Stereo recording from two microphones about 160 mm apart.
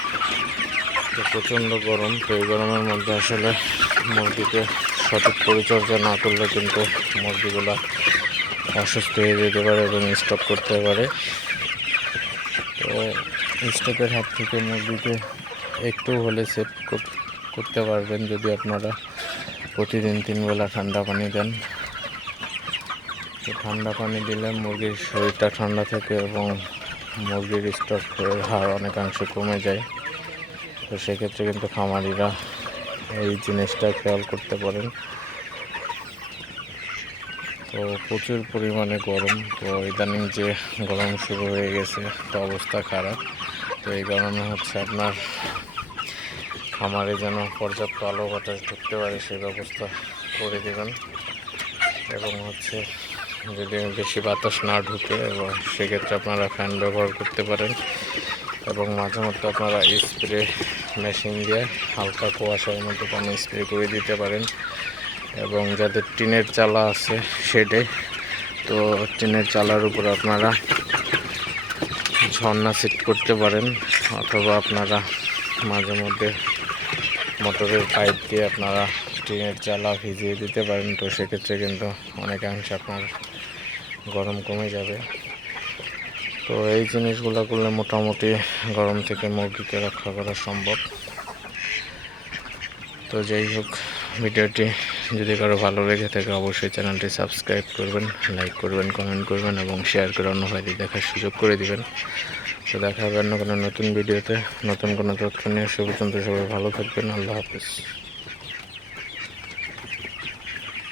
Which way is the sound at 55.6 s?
10° right (ahead or behind).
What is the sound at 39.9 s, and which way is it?
Speech, 5° left (ahead or behind).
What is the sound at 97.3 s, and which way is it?
Speech, 10° right (ahead or behind).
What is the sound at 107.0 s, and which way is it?
Speech, 20° right (ahead or behind).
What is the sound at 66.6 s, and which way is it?
Speech, 10° right (ahead or behind).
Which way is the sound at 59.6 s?
5° right (ahead or behind).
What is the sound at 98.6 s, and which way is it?
Speech, 10° left (ahead or behind).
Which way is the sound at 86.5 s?
30° right (ahead or behind).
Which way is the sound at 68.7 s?
30° right (ahead or behind).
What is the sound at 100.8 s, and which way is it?
Speech, 5° right (ahead or behind).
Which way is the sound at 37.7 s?
10° left (ahead or behind).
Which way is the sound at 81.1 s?
20° right (ahead or behind).